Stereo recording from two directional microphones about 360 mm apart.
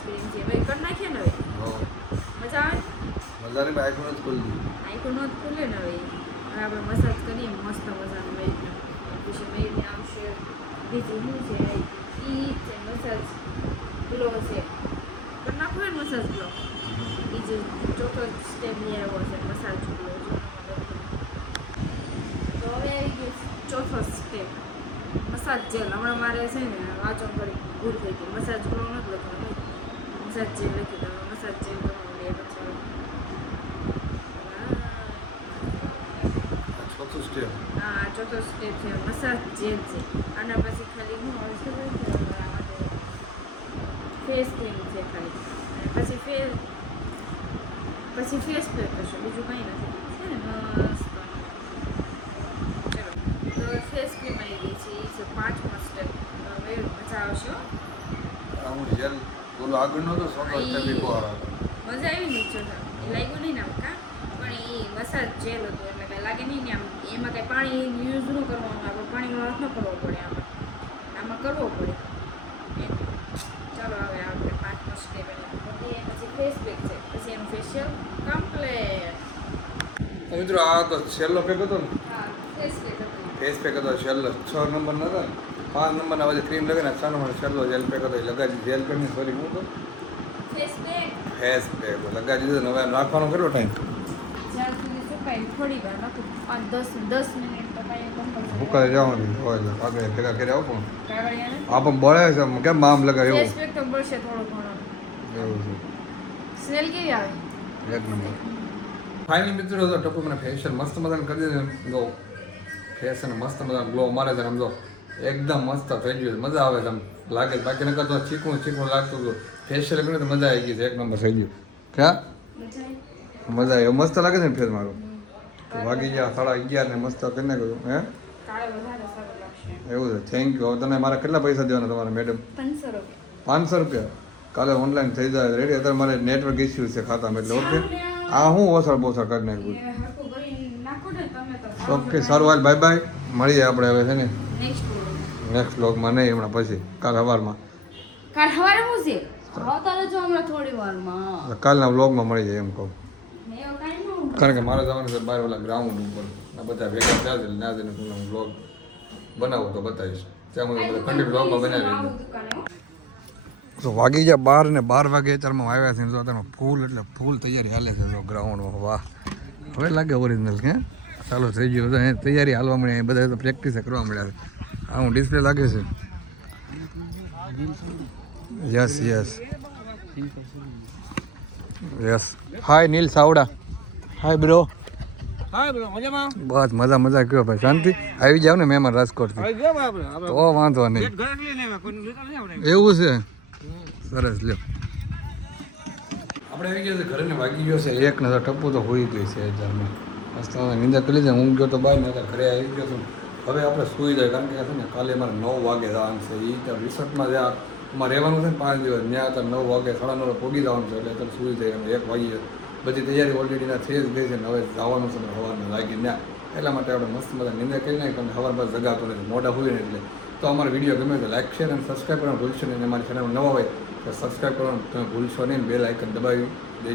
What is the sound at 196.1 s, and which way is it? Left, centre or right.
Run, right.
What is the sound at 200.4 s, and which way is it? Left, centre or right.
A man's voice, centre.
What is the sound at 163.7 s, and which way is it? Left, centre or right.
A man's voice, centre.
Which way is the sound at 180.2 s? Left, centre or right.
Right.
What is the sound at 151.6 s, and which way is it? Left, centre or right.
A man's voice, centre.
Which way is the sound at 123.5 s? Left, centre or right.
Centre.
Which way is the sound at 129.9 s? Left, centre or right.
Centre.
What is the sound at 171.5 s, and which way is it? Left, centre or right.
A man's voice, centre.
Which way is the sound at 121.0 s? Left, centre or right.
Right.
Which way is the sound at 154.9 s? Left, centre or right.
Centre.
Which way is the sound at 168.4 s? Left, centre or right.
Right.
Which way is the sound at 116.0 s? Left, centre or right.
Centre.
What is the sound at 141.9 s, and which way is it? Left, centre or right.
A man's voice, centre.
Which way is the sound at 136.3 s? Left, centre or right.
Centre.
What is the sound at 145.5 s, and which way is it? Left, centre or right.
A man's voice, centre.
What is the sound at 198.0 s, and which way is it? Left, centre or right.
A man's voice, centre.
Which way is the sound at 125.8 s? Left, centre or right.
Centre.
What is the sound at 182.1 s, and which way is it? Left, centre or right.
A man's voice, centre.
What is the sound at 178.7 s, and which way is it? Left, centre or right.
A man's voice, centre.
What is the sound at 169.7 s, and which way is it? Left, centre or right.
A man's voice, centre.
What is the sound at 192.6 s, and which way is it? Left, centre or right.
Speech, centre.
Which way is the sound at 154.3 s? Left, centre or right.
Right.